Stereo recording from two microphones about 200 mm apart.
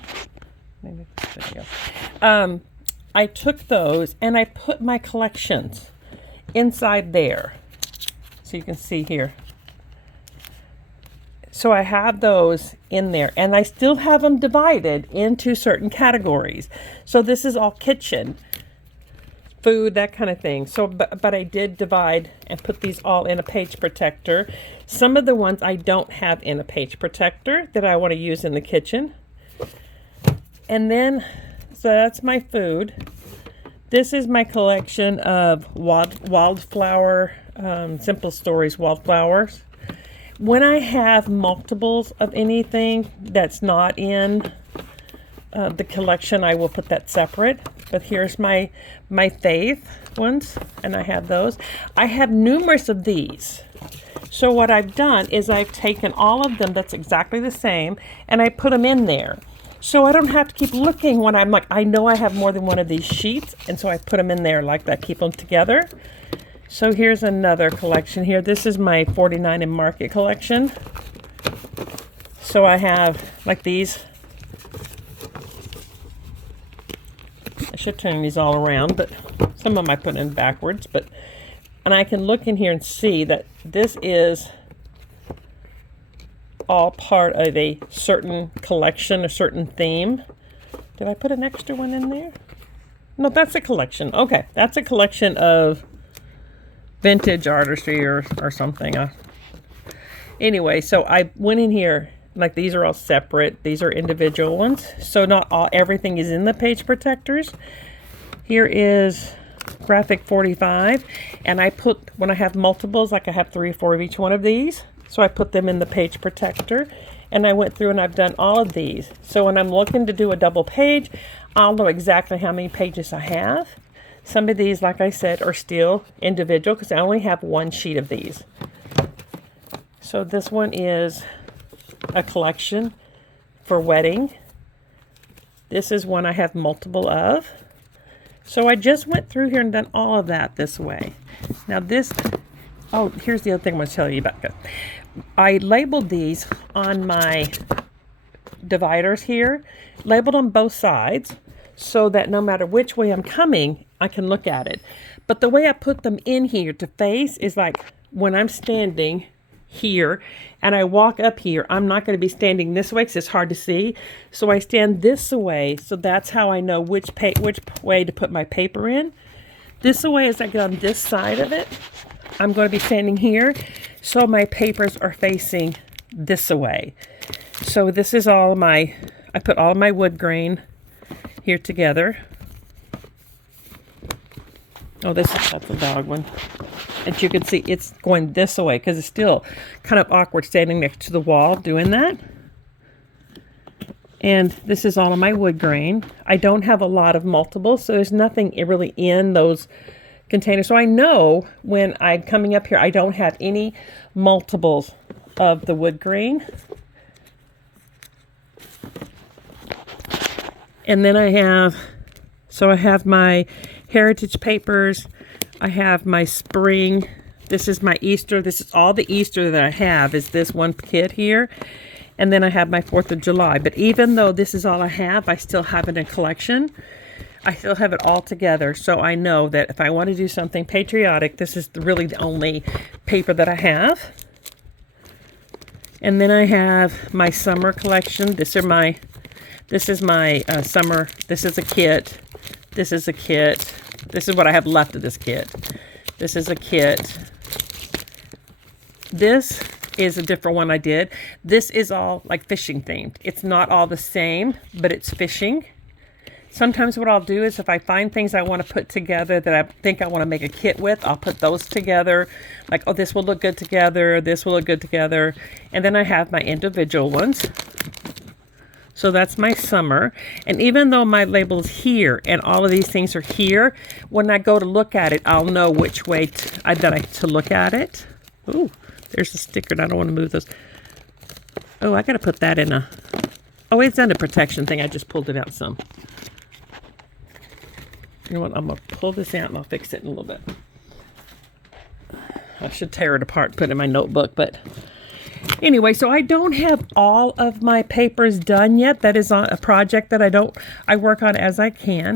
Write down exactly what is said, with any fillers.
Maybe, there you go. Um, I took those and I put my collections inside there. So you can see here. So I have those in there, and I still have them divided into certain categories. So this is all kitchen, food, that kind of thing. So, but, but I did divide and put these all in a page protector. Some of the ones I don't have in a page protector that I want to use in the kitchen. And then, so that's my food. This is my collection of wild, wildflower, um, Simple Stories wildflowers. When I have multiples of anything that's not in uh, the collection, I will put that separate. But here's my my Faith ones, and I have those. I have numerous of these. So what I've done is I've taken all of them that's exactly the same, and I put them in there. So I don't have to keep looking when I'm like, I know I have more than one of these sheets, and so I put them in there like that, keep them together. So here's another collection here. This is my forty-nine and Market collection. So I have like these. I should turn these all around, but some of them I put in backwards. But and I can look in here and see that this is all part of a certain collection, a certain theme. Did I put an extra one in there? No, that's a collection. Okay, that's a collection of vintage artistry or, or something. Uh, anyway, so I went in here, like these are all separate. These are individual ones. So not all, everything is in the page protectors. Here is Graphic forty-five. And I put, when I have multiples, like I have three or four of each one of these. So I put them in the page protector. And I went through and I've done all of these. So when I'm looking to do a double page, I'll know exactly how many pages I have. Some of these, like I said, are still individual because I only have one sheet of these. So this one is a collection for wedding. This is one I have multiple of. So I just went through here and done all of that this way. Now this, oh, here's the other thing I want to tell you about. I labeled these on my dividers here, labeled on both sides, so that no matter which way I'm coming, I can look at it. But the way I put them in here to face is like when I'm standing here and I walk up here, I'm not going to be standing this way because it's hard to see. So I stand this way, so that's how I know which, pa which way to put my paper in. This way, as I get on this side of it, I'm going to be standing here, so my papers are facing this way. So this is all my, I put all my wood grain here together. Oh, this is, that's a dog one. And you can see it's going this way because it's still kind of awkward standing next to the wall doing that. And this is all of my wood grain. I don't have a lot of multiples, so there's nothing really in those containers. So I know when I'm coming up here, I don't have any multiples of the wood grain. And then I have, so I have my heritage papers. I have my spring. This is my Easter. This is all the Easter that I have is this one kit here. And then I have my fourth of July. But even though this is all I have, I still have it in a collection. I still have it all together. So I know that if I want to do something patriotic, this is really the only paper that I have. And then I have my summer collection. This are my, this is my uh, summer. This is a kit. This is a kit. This is what I have left of this kit. This is a kit. This is a different one I did. This is all like fishing themed. It's not all the same, but it's fishing. Sometimes what I'll do is if I find things I want to put together that I think I want to make a kit with, I'll put those together. Like, oh, this will look good together. This will look good together. And then I have my individual ones. So that's my summer. And even though my label is here and all of these things are here, when I go to look at it, I'll know which way to, I, that I, to look at it. Ooh. There's a sticker, and I don't want to move those. Oh, I got to put that in a... Oh, it's in a protection thing. I just pulled it out some. You know what? I'm going to pull this out, and I'll fix it in a little bit. I should tear it apart, put it in my notebook. But anyway, so I don't have all of my papers done yet. That is on a project that I don't... I work on as I can.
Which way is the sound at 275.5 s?
90° left.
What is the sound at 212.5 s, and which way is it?
Speech, 60° left (ahead or behind).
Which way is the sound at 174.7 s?
45° left (ahead or behind).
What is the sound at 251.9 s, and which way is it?
Speech, 60° left (ahead or behind).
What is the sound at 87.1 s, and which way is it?
Speech, 35° left (ahead or behind).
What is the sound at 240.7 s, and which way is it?
Speech, 50° left (ahead or behind).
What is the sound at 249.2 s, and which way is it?
Speech, 75° left (ahead or behind).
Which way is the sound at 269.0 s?
70° left (ahead or behind).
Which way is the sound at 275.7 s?
75° left (ahead or behind).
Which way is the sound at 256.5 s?
60° left (ahead or behind).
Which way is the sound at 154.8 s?
40° left (ahead or behind).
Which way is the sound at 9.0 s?
15° left (ahead or behind).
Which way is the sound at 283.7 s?
85° left.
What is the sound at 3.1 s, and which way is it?
Speech, 25° left (ahead or behind).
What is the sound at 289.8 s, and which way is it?
Speech, 30° left (ahead or behind).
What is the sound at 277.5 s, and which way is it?
Speech, 70° left (ahead or behind).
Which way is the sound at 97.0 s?
50° left (ahead or behind).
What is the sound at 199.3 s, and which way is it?
Speech, 45° left (ahead or behind).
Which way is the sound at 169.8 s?
45° left (ahead or behind).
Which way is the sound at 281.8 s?
80° left.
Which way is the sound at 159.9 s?
15° left (ahead or behind).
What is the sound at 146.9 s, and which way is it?
Speech, 30° left (ahead or behind).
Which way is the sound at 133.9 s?
35° left (ahead or behind).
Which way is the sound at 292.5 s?
45° left (ahead or behind).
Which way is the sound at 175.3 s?
65° left (ahead or behind).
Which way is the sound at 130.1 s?
35° left (ahead or behind).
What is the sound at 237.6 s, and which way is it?
Speech, 55° left (ahead or behind).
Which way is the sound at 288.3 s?
40° left (ahead or behind).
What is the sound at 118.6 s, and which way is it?
Speech, 40° left (ahead or behind).